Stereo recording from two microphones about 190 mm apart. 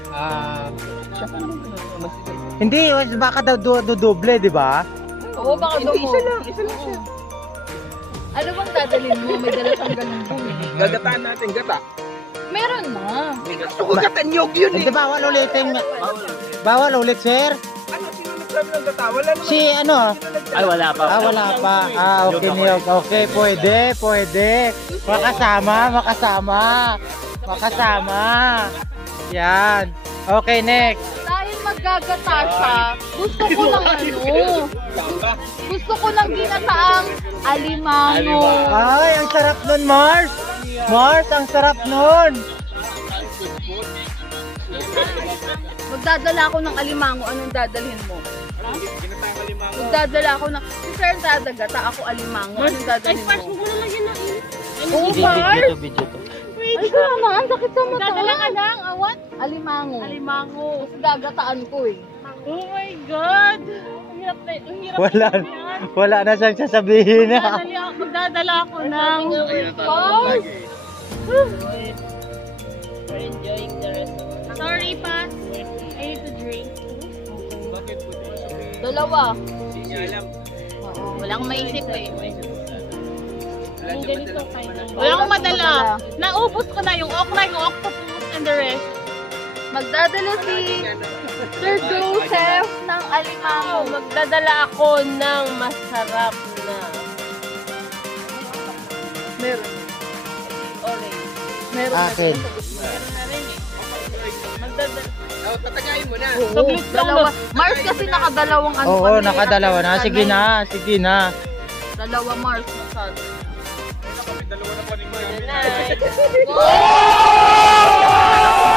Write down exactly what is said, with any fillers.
Ah, siya pa naman magsigaw. Hindi, baka daw dodoble, di ba? Oo, baka daw mo. Isa lang, isa lang siya. Ano bang dadalhin mo? May dala siyang ganun po. Gagataan natin, gata. Meron na. Gusto ko gatanyog yun eh. Hindi, bawal ulitin. Bawal ulit, sir. Ano, sino nagsabi ng gata? Wala naman. Si ano? Ay, wala pa. Ah, wala pa. Ah, okay niyog. Okay, pwede, pwede. Makasama, makasama. Makasama. Yan. Okay, next. Dahil maggagata siya, gusto ko ng ano. Gusto ko ng ginataang alimango. Ay, ang sarap nun, Mars. Mars, ang sarap nun. Magdadala ako ng alimango. Anong dadalhin mo? Ginataang alimango. Magdadala ako ng... Si Sir dadagata, ako alimango. Anong dadalhin mo? Ay, Mars, mo na lang yun na eh. Oo, Mars. Ay, sana, ang sakit sa mata. Dadala ka ng awat? Alimango. Alimango. Tapos gagataan ko eh. Oh my God. Ang hirap na, ang hirap wala, na wala na siyang sasabihin na. Magdadala, magdadala ako ng... Pause. We're enjoying the restaurant. Sorry, Pat. I need to drink. Bakit po? Dalawa. Hindi niya alam. Oo, wala akong maisip eh. Ang ganito kayo. Wala akong madala. Naubos ko na yung okra, yung octopus, and the rest. Magdadala si Sir Joseph ng alimango. Magdadala ako ng masarap na. Meron. Orange. Meron Akin. na rin. Meron na rin eh. Magdadala. Oh, tatagayin mo na. Oo, dalawa. Mars kasi nakadalawang ano. Oo, nakadalawa na. Sige na, sige na. Dalawa Mars. Masad. Dalawa na pa ni Mars.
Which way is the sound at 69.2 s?
25° left (ahead or behind).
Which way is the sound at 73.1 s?
35° left (ahead or behind).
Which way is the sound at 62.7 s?
5° left (ahead or behind).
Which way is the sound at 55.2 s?
10° left (ahead or behind).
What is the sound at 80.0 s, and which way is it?
Speech, 55° right (ahead or behind).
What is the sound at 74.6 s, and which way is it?
Speech, 5° left (ahead or behind).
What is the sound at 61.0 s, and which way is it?
A woman's voice, 25° left (ahead or behind).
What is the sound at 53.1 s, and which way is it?
Speech, 60° left (ahead or behind).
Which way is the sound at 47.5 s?
5° left (ahead or behind).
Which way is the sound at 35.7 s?
Centre (ahead or behind).